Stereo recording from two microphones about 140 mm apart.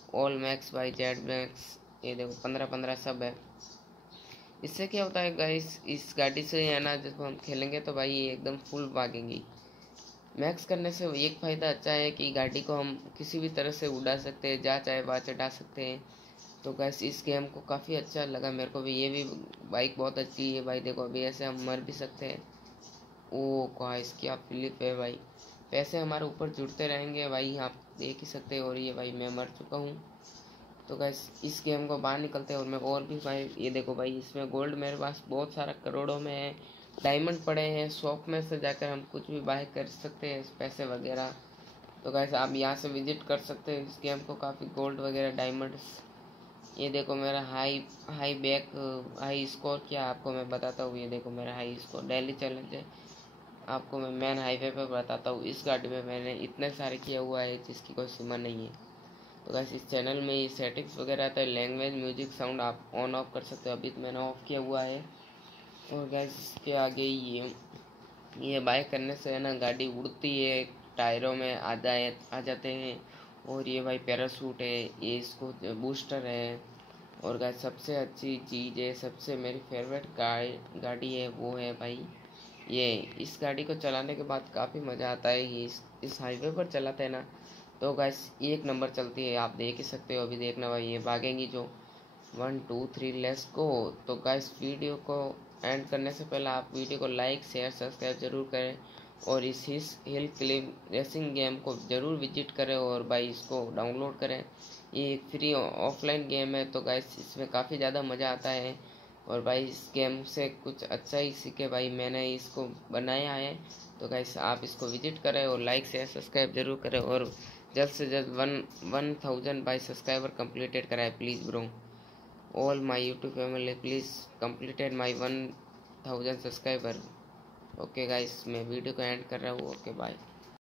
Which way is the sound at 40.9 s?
20° left (ahead or behind).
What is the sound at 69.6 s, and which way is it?
Speech, 5° left (ahead or behind).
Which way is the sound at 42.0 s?
10° left (ahead or behind).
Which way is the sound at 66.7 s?
40° left (ahead or behind).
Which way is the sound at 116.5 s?
10° left (ahead or behind).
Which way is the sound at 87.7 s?
20° left (ahead or behind).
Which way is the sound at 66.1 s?
55° left (ahead or behind).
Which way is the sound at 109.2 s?
25° left (ahead or behind).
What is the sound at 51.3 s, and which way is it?
A man's voice, centre (ahead or behind).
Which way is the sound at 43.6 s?
Centre (ahead or behind).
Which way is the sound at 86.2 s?
10° left (ahead or behind).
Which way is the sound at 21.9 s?
25° left (ahead or behind).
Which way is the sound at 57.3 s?
30° left (ahead or behind).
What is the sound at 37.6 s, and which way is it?
Speech, centre (ahead or behind).